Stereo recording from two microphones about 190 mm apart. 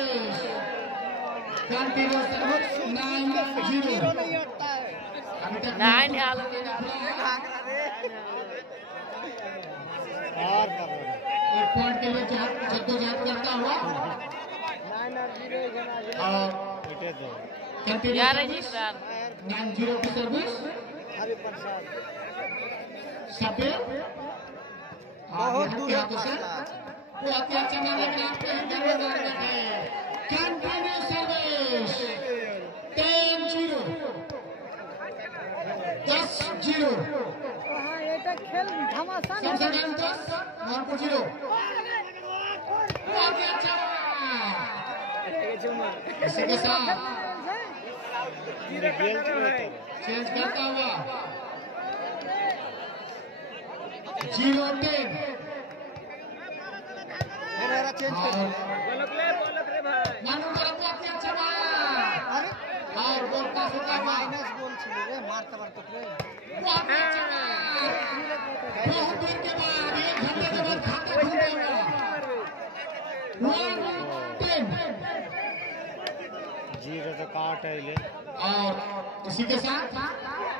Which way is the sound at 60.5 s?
70° right (ahead or behind).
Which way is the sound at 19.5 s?
70° right (ahead or behind).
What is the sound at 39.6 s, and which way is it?
Speech, 70° right (ahead or behind).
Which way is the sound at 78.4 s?
70° right (ahead or behind).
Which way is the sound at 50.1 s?
70° right (ahead or behind).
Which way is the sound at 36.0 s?
70° right (ahead or behind).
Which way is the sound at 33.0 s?
70° right (ahead or behind).